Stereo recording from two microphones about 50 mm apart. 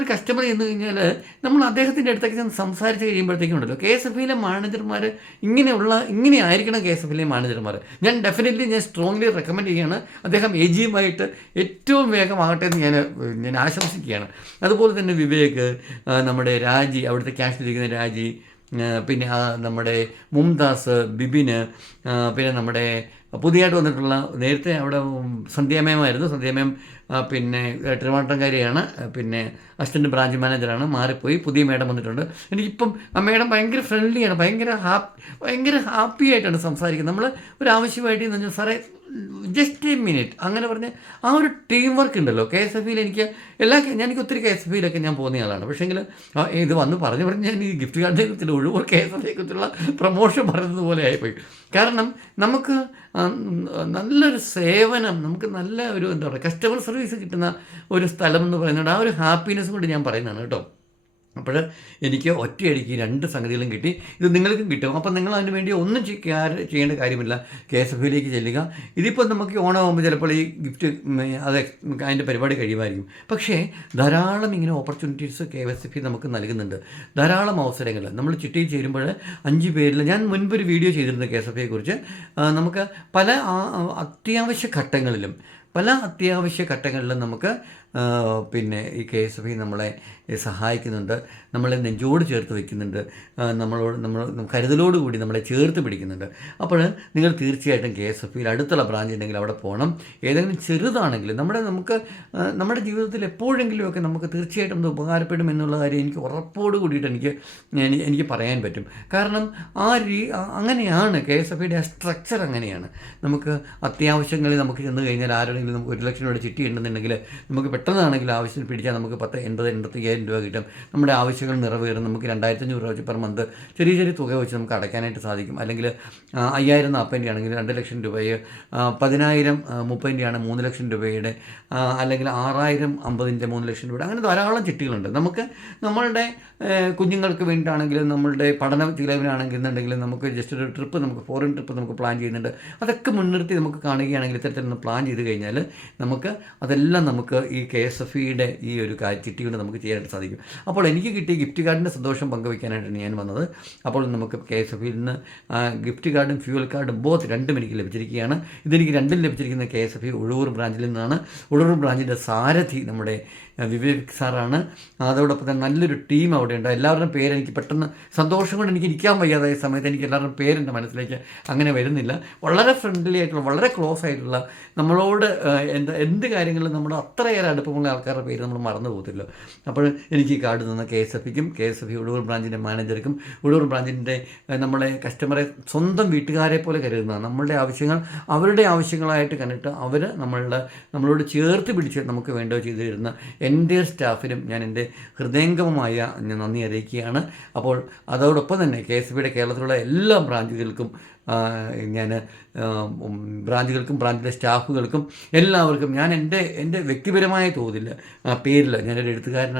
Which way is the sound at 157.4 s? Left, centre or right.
Right.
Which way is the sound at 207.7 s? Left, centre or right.
Right.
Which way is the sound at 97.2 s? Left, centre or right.
Right.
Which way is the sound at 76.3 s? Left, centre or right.
Right.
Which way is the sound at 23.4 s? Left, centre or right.
Right.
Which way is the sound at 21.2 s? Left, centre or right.
Right.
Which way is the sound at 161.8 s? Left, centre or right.
Right.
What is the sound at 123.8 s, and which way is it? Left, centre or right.
Speech, right.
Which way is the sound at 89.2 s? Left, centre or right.
Right.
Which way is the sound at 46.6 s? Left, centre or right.
Right.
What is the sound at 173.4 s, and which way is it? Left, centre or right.
Speech, right.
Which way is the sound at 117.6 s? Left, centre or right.
Right.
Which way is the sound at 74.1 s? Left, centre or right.
Right.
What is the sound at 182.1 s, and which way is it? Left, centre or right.
Speech, right.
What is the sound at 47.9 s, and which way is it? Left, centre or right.
Speech, right.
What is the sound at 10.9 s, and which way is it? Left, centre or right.
Speech, right.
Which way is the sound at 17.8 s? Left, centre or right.
Right.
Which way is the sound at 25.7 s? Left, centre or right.
Right.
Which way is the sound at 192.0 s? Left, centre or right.
Right.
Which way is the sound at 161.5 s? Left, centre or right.
Right.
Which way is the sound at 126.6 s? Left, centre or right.
Right.